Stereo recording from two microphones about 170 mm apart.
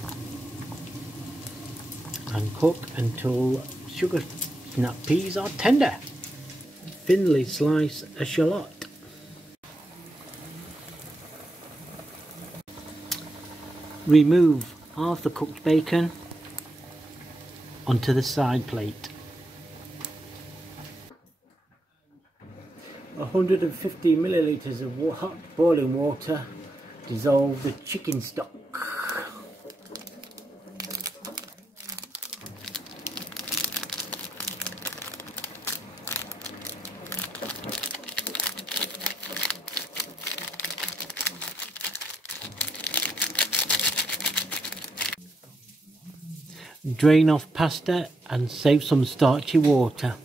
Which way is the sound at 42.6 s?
10° left (ahead or behind).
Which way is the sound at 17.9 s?
Centre (ahead or behind).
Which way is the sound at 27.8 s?
15° right (ahead or behind).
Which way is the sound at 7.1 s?
Centre (ahead or behind).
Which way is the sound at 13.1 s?
Centre (ahead or behind).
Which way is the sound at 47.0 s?
Centre (ahead or behind).